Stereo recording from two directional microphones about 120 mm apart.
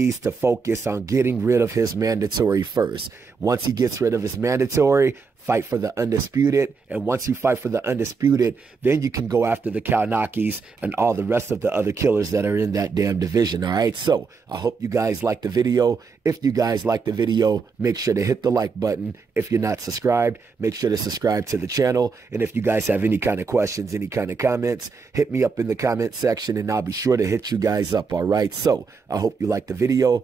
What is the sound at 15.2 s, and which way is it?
Speech, 30° right (ahead or behind).